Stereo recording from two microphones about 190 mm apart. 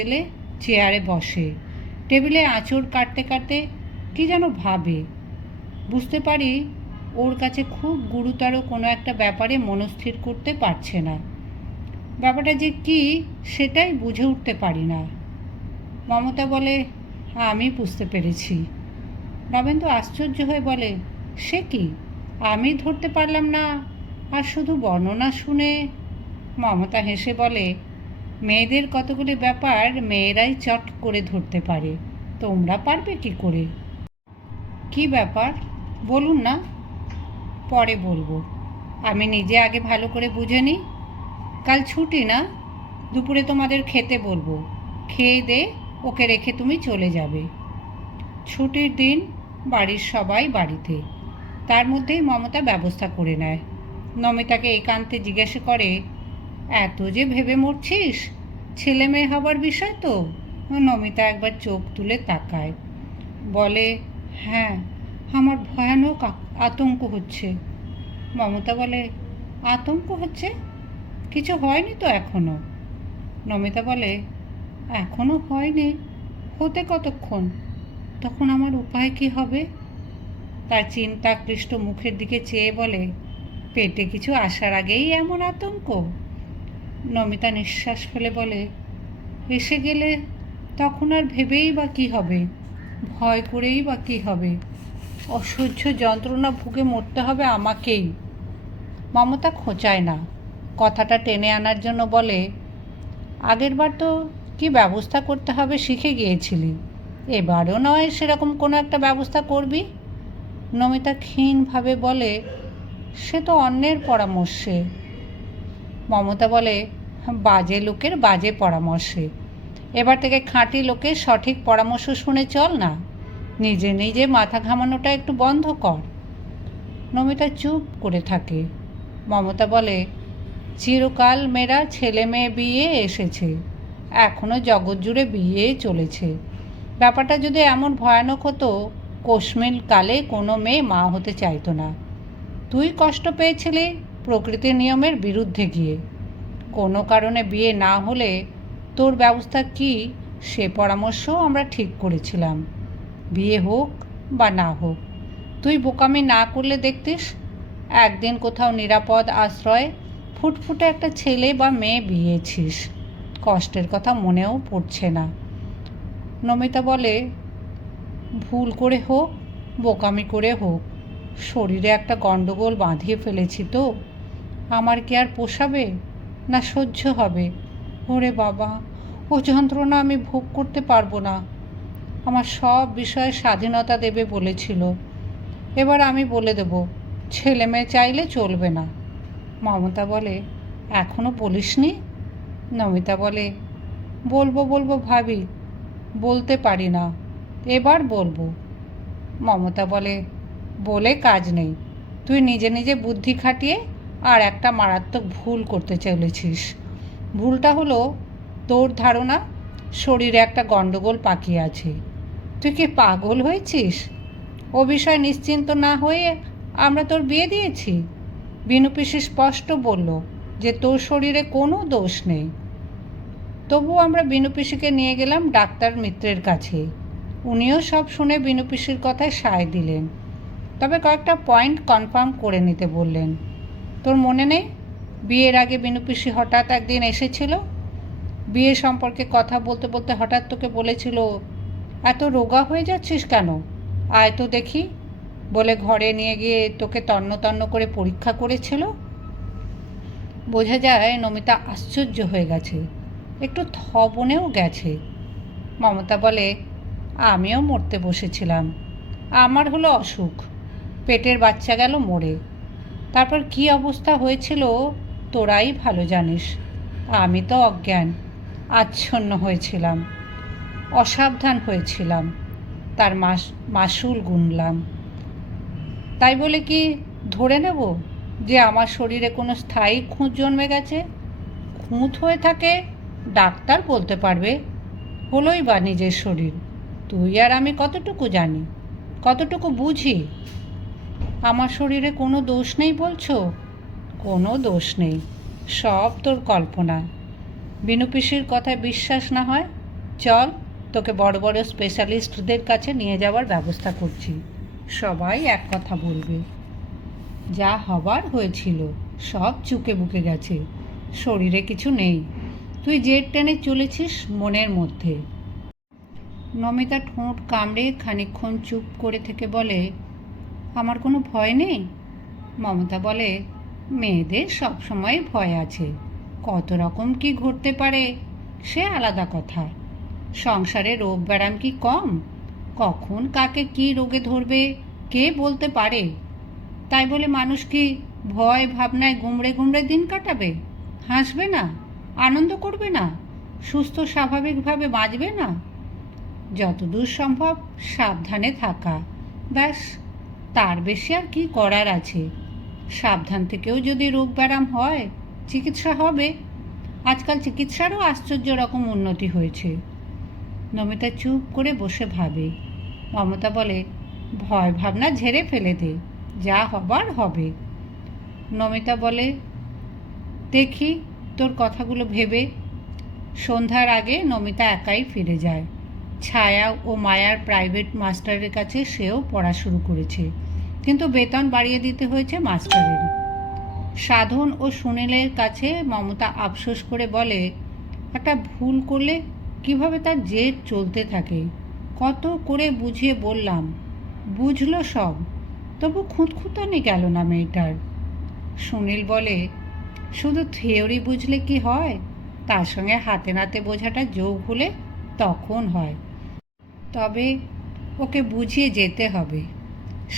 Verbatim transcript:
এলে চেয়ারে বসে, টেবিলে আঁচড় কাটতে কাটতে কি যেন ভাবে। বুঝতে পারি ওর কাছে খুব গুরুতর কোনো একটা ব্যাপারে মনস্থির করতে পারছে না। ব্যাপারটা যে কি সেটাই বুঝে উঠতে পারি না। মমতা বলে, আমি বুঝতে পেরেছি। নবেন্দু আশ্চর্য হয়ে বলে, সে কি? আমি ধরতে পারলাম না, আর শুধু বর্ণনা শুনে? মমতা হেসে বলে, মেয়েদের কতগুলি ব্যাপার মেয়েরাই চট করে ধরতে পারে, তোমরা পারবে কি করে? কি ব্যাপার বলুন না। পরে বলবো, আমি নিজে আগে ভালো করে বুঝে নিই। কাল ছুটি না? দুপুরে তোমাদের খেতে বলবো, খেয়ে দে ওকে রেখে তুমি চলে যাবে। ছুটির দিন, বাড়ির সবাই বাড়িতে। তার মধ্যেই মমতা ব্যবস্থা করে নেয়। নমিতাকে একান্তে জিজ্ঞাসা করে, এত যে ভেবে মরছিস, ছেলে মেয়ে হবার বিষয় তো? নমিতা একবার চোখ তুলে তাকায়, বলে, হ্যাঁ, আমার ভয়ানক আতঙ্ক হচ্ছে। মমতা বলে, আতঙ্ক হচ্ছে? কিছু হয়নি তো এখনো? নমিতা বলে, এখনো হয়নি, হতে কতক্ষণ? তখন আমার উপায় কি হবে? তার চিন্তাক্লিষ্ট মুখের দিকে চেয়ে বলে, পেটে কিছু আসার আগেই এমন আতঙ্ক? নমিতা নিঃশ্বাস ফেলে বলে, এসে গেলে তখন আর ভেবেই বা কী হবে, ভয় করেই বা কী হবে? অসহ্য যন্ত্রণা ভুগে মরতে হবে আমাকেই। মমতা খোঁচায় না, কথাটা টেনে আনার জন্য বলে, আগেরবার তো কি ব্যবস্থা করতে হবে শিখে গিয়েছিলি, এবারও নয় সেরকম কোনো একটা ব্যবস্থা করবি? নমিতা ক্ষীণভাবে বলে, সে তো অন্যের পরামর্শে। মমতা বলে, বাজে লোকের বাজে পরামর্শে। এবার থেকে খাঁটি লোকের সঠিক পরামর্শ শুনে চল না, নিজে নিজে মাথা ঘামানোটা একটু বন্ধ কর। নমিতা চুপ করে থাকে। মমতা বলে, চিরকাল মেয়েরা ছেলে মেয়ে বিয়ে এসেছে, এখনও জগৎ জুড়ে বিয়ে চলেছে। ব্যাপারটা যদি এমন ভয়ানক হতো, কোশমিল কালে কোনো মেয়ে মা হতে চাইতো না। তুই কষ্ট পেয়েছিলি প্রকৃতির নিয়মের বিরুদ্ধে গিয়ে। কোনো কারণে বিয়ে না হলে তোর ব্যবস্থা কি সে পরামর্শও আমরা ঠিক করেছিলাম। বিয়ে হোক বা না হোক, তুই বোকামি না করলে দেখতিস একদিন কোথাও নিরাপদ আশ্রয় ফুটফুটে একটা ছেলে বা মেয়ে বিয়েছিস। কষ্টের কথা মনেও পড়ছে না। নমিতা বলে, ভুল করে হোক বোকামি করে হোক, শরীরে একটা গণ্ডগোল বাঁধিয়ে ফেলেছি তো, আমার কি আর পোষাবে না সহ্য হবে? ওরে বাবা, ও যন্ত্রণা আমি ভোগ করতে পারবো না। আমার সব বিষয়ে স্বাধীনতা দেবে বলেছিল, এবার আমি বলে দেব ছেলে মেয়ে চাইলে চলবে না। মমতা বলে, এখনও বলিসনি? নমিতা বলে, বলবো বলবো ভাবি, বলতে পারি না, এবার বলবো। মমতা বলে, বলে কাজ নেই, তুই নিজে নিজে বুদ্ধি খাটিয়ে আর একটা মারাত্মক ভুল করতে চলেছিস। ভুলটা হলো তোর ধারণা শরীরে একটা গণ্ডগোল পাকিয়ে আছে। তুই কি পাগল হয়েছিস? ও বিষয়ে নিশ্চিন্ত না হয়ে আমরা তোর বিয়ে দিয়েছি। বিনু পিসি স্পষ্ট বলল যে তোর শরীরে কোনো দোষ নেই। তবু আমরা বিনু পিসিকে নিয়ে গেলাম ডাক্তার মিত্রের কাছে। উনিও সব শুনে বিনু পিসির কথায় সায় দিলেন, তবে কয়েকটা পয়েন্ট কনফার্ম করে নিতে বললেন। তোর মনে নেই বিয়ের আগে বিনু পিসি হঠাৎ একদিন এসেছিল, বিয়ে সম্পর্কে কথা বলতে বলতে হঠাৎ তোকে বলেছিল, এত রোগা হয়ে যাচ্ছিস কেন, আয় তো দেখি বলে ঘরে নিয়ে গিয়ে তোকে তন্ন তন্ন করে পরীক্ষা করেছিল। বোঝা যায় নমিতা আশ্চর্য হয়ে গেছে, একটু থ বনেও গেছে। মমতা বলে, আমিও মরতে বসেছিলাম, আমার হলো অসুখ, পেটের বাচ্চা গেল মরে, তারপর কি অবস্থা হয়েছিল তোরাই ভালো জানিস। আমি তো অজ্ঞান আচ্ছন্ন হয়েছিলাম, অসাবধান হয়েছিলাম, তার মাস মাসুল গুনলাম। তাই বলে কি ধরে নেব যে আমার শরীরে কোনো স্থায়ী খুঁত জন্মে গেছে? খুঁত হয়ে থাকে ডাক্তার বলতে পারবে, হলোই বা নিজের শরীর। তুই আর আমি কতটুকু জানি, কতটুকু বুঝি? আমার শরীরে কোনো দোষ নেই বলছো? কোনো দোষ নেই, সব তোর কল্পনা। বিনু পিসির কথায় বিশ্বাস না হয় চল, তোকে বড় বড় স্পেশালিস্টদের কাছে নিয়ে যাওয়ার ব্যবস্থা করছি, সবাই এক কথা বলবে। যা হবার হয়েছিল সব চুকে বুকে গেছে, শরীরে কিছু নেই, তুই জেট টেনে চলেছিস মনের মধ্যে। নমিতা ঠোঁট কামড়ে খানিকক্ষণ চুপ করে থেকে বলে, আমার কোনো ভয় নেই? মমতা বলে, মেয়েদের সবসময় ভয় আছে, কত রকম কি ঘটতে পারে সে আলাদা কথা। সংসারে রোগ ব্যারাম কি কম? কখন কাকে কি রোগে ধরবে কে বলতে পারে? তাই বলে মানুষ কি ভয় ভাবনায় গুমড়ে গুমড়ে দিন কাটাবে? হাসবে না, আনন্দ করবে না, সুস্থ স্বাভাবিকভাবে বাঁচবে না? যতদূর সম্ভব সাবধানে থাকা, ব্যাস, তার বেশি আর কি করার আছে। সাবধান থেকেও যদি রোগ ব্যারাম হয় চিকিৎসা হবে। আজকাল চিকিৎসারও আশ্চর্য রকম উন্নতি হয়েছে। নমিতা চুপ করে বসে ভাবে। মমতা বলে, ভয় ভাবনা ঝেড়ে ফেলে দে, যা হবার হবে। নমিতা বলে, দেখি তোর কথাগুলো ভেবে। সন্ধ্যার আগে নমিতা একাই ফিরে যায়। ছায়া ও মায়ার প্রাইভেট মাস্টারের কাছে সেও পড়া শুরু করেছে, কিন্তু বেতন বাড়িয়ে দিতে হয়েছে মাস্টারের। সাধন ও সুনীলের কাছে মমতা আফসোস করে বলে, একটা ভুল করলে কিভাবে তার জেদ চলতে থাকে। কত করে বুঝিয়ে বললাম, বুঝলো সব, তবু খুঁতখুঁতানি গেল না মেয়েটার। সুনীল বলে, শুধু থিওরি বুঝলে কি হয়? তার সঙ্গে হাতে নাতে বোঝাটা যোগ হলে তখন হয়। তবে ওকে বুঝিয়ে যেতে হবে।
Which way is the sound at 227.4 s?
40° right (ahead or behind).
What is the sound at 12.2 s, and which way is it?
A woman's voice, 40° right (ahead or behind).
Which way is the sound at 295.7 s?
40° right (ahead or behind).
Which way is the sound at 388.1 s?
40° right (ahead or behind).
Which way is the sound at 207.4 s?
35° right (ahead or behind).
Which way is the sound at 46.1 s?
50° right (ahead or behind).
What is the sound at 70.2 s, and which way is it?
A woman's voice, 45° right (ahead or behind).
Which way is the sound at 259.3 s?
45° right (ahead or behind).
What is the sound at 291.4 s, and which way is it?
A woman's voice, 40° right (ahead or behind).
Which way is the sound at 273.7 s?
45° right (ahead or behind).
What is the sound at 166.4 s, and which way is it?
A woman's voice, 35° right (ahead or behind).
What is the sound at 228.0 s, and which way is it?
A woman's voice, 40° right (ahead or behind).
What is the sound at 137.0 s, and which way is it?
A woman's voice, 35° right (ahead or behind).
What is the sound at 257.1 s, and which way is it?
A woman's voice, 45° right (ahead or behind).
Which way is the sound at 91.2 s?
45° right (ahead or behind).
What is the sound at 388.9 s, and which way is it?
A woman's voice, 40° right (ahead or behind).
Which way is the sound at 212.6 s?
40° right (ahead or behind).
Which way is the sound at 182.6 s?
35° right (ahead or behind).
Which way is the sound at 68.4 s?
45° right (ahead or behind).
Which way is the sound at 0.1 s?
40° right (ahead or behind).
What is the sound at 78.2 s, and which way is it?
A woman's voice, 45° right (ahead or behind).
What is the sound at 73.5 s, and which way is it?
A woman's voice, 45° right (ahead or behind).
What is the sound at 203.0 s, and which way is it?
Speech, 35° right (ahead or behind).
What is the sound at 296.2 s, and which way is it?
A woman's voice, 40° right (ahead or behind).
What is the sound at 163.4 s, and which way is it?
A woman's voice, 35° right (ahead or behind).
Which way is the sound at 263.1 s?
45° right (ahead or behind).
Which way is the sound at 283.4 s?
40° right (ahead or behind).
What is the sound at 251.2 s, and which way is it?
A woman's voice, 45° right (ahead or behind).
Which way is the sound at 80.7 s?
45° right (ahead or behind).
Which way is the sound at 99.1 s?
30° right (ahead or behind).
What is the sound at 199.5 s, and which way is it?
Speech, 40° right (ahead or behind).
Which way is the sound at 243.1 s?
40° right (ahead or behind).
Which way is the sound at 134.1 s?
35° right (ahead or behind).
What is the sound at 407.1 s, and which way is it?
A woman's voice, 40° right (ahead or behind).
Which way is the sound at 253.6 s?
40° right (ahead or behind).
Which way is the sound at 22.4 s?
40° right (ahead or behind).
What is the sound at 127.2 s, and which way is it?
A woman's voice, 35° right (ahead or behind).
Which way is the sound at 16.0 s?
40° right (ahead or behind).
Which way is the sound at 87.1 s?
45° right (ahead or behind).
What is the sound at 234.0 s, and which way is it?
A woman's voice, 35° right (ahead or behind).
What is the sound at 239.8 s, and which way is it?
A woman's voice, 40° right (ahead or behind).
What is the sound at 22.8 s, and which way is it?
A woman's voice, 45° right (ahead or behind).